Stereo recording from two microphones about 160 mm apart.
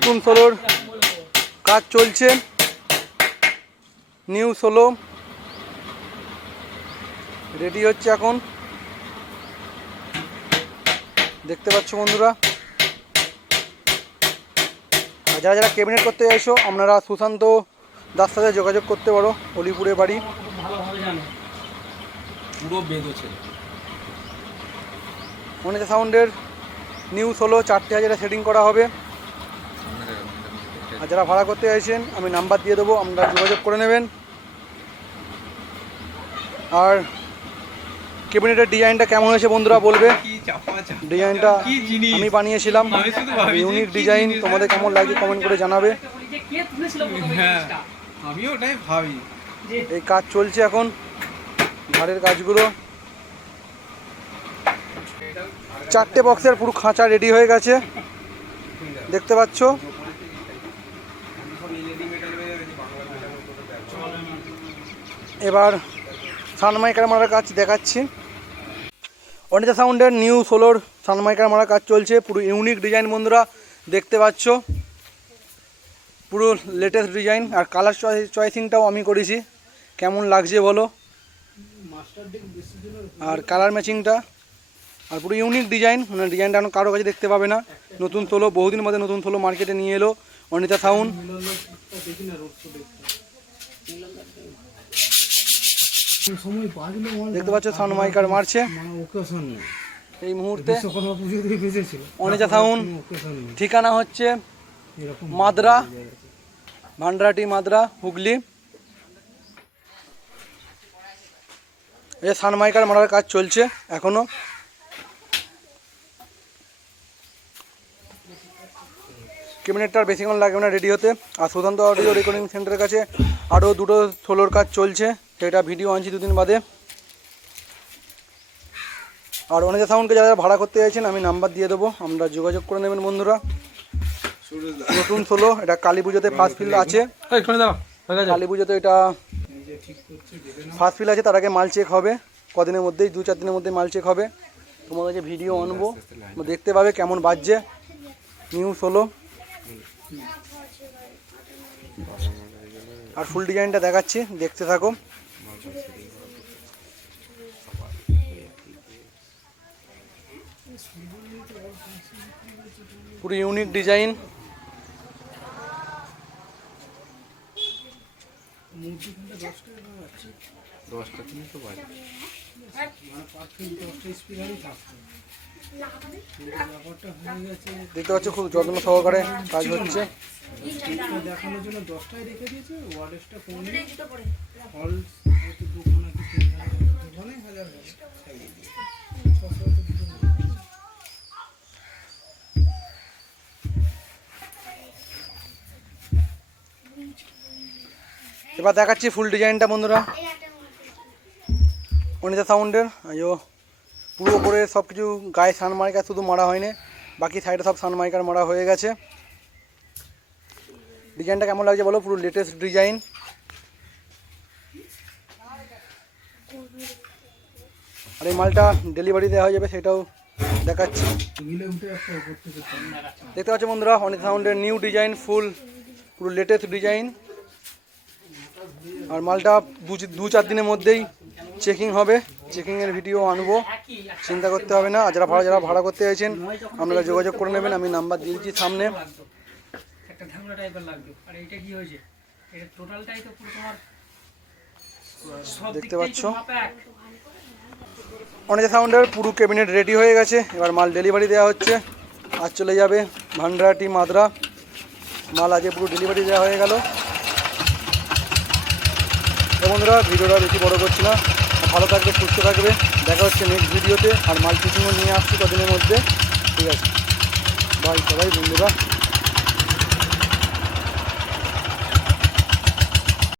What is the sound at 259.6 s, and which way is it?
Speech, 20° right (ahead or behind).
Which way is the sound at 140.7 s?
10° right (ahead or behind).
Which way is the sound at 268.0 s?
Centre (ahead or behind).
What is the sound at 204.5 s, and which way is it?
Speech, centre (ahead or behind).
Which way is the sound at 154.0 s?
Centre (ahead or behind).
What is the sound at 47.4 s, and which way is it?
Speech, 45° right (ahead or behind).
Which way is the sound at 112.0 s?
Centre (ahead or behind).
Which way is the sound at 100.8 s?
40° left (ahead or behind).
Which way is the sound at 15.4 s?
5° left (ahead or behind).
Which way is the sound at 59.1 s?
10° right (ahead or behind).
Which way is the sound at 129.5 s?
15° right (ahead or behind).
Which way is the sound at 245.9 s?
5° right (ahead or behind).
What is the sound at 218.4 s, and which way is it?
Speech, 10° right (ahead or behind).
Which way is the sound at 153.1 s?
5° right (ahead or behind).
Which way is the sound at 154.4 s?
15° right (ahead or behind).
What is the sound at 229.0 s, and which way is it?
Speech, centre (ahead or behind).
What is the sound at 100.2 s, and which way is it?
Speech, 5° left (ahead or behind).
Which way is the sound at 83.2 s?
Centre (ahead or behind).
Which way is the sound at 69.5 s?
15° right (ahead or behind).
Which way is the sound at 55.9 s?
25° right (ahead or behind).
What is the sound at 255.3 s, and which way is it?
Speech, 10° right (ahead or behind).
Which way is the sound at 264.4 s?
Centre (ahead or behind).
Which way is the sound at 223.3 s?
5° left (ahead or behind).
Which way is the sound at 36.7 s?
Centre (ahead or behind).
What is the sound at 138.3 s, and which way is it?
A man's voice, 10° left (ahead or behind).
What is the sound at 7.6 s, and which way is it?
Speech, centre (ahead or behind).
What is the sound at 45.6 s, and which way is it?
Speech, 5° right (ahead or behind).